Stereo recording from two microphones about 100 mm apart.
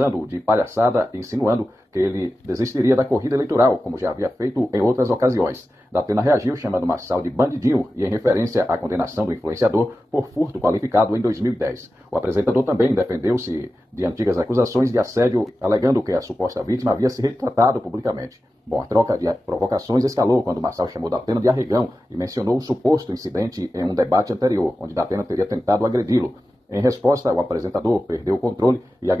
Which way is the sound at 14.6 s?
30° right (ahead or behind).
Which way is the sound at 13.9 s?
30° right (ahead or behind).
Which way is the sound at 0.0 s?
30° right (ahead or behind).